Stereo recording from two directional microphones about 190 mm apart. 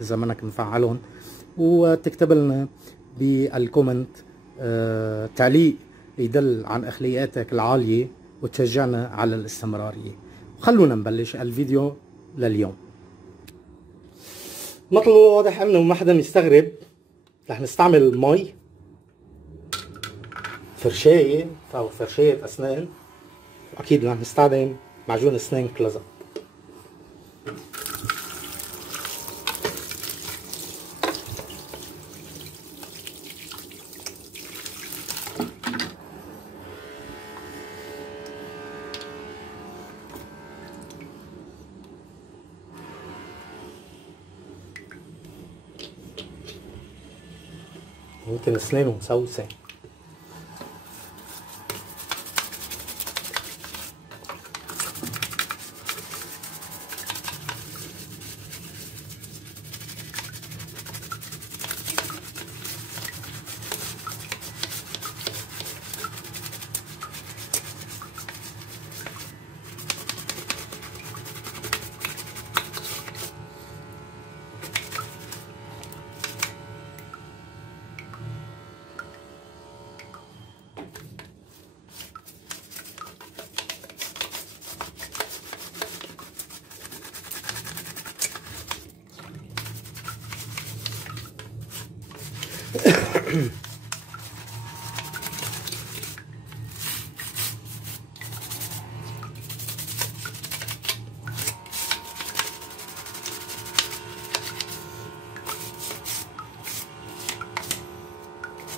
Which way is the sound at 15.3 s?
10° right (ahead or behind).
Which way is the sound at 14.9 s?
Centre (ahead or behind).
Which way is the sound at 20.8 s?
Centre (ahead or behind).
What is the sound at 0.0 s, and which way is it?
A man's voice, 15° left (ahead or behind).